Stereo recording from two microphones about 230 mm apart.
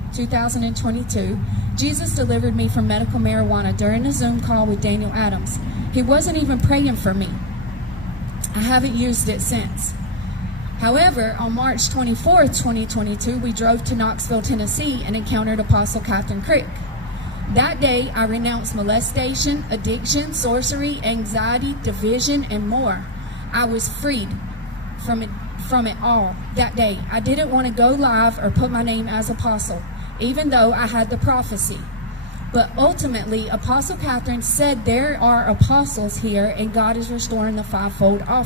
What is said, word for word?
two thousand twenty-two, Jesus delivered me from medical marijuana during a Zoom call with Daniel Adams. He wasn't even praying for me. I haven't used it since. However, on March twenty-fourth, twenty twenty-two, we drove to Knoxville, Tennessee and encountered Apostle Catherine Crick. That day, I renounced molestation, addiction, sorcery, anxiety, division, and more. I was freed from it, from it all that day. I didn't want to go live or put my name as apostle, even though I had the prophecy. But ultimately, Apostle Catherine said there are apostles here and God is restoring the fivefold office.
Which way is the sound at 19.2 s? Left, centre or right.
Right.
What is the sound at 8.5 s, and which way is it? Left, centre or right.
Speech, right.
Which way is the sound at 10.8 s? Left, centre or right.
Right.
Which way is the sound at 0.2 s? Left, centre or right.
Right.